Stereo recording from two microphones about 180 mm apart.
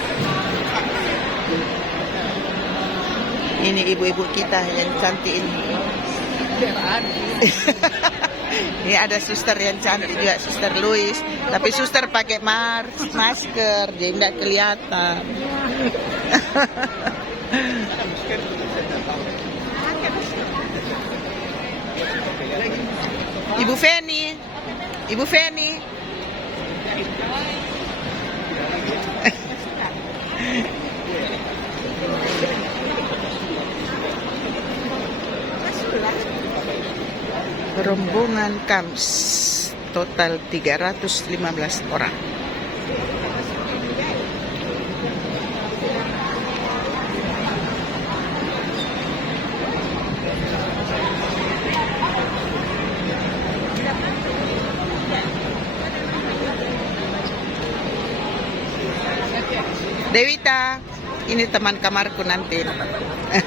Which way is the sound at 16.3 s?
20° right (ahead or behind).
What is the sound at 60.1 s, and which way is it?
Music, 5° left (ahead or behind).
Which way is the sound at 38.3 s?
Centre (ahead or behind).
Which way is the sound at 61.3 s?
5° left (ahead or behind).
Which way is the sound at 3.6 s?
10° left (ahead or behind).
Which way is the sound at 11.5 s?
Centre (ahead or behind).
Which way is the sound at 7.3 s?
15° left (ahead or behind).